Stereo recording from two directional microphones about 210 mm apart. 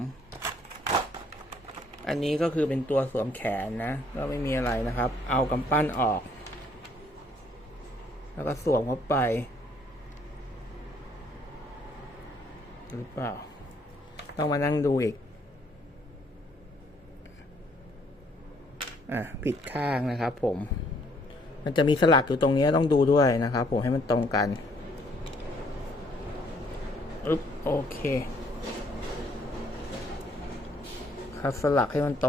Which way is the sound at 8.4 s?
15° left (ahead or behind).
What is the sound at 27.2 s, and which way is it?
Speech, 10° left (ahead or behind).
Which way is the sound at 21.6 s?
20° left (ahead or behind).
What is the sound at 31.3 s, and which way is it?
Speech, 15° left (ahead or behind).